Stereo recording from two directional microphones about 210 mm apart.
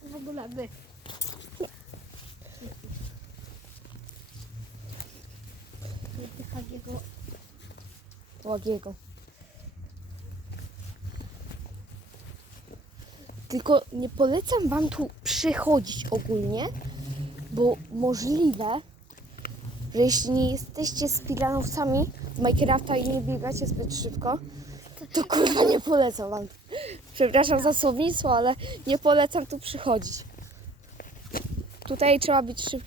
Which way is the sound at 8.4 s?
25° right (ahead or behind).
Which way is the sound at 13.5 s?
20° right (ahead or behind).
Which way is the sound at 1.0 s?
20° left (ahead or behind).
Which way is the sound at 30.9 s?
45° left (ahead or behind).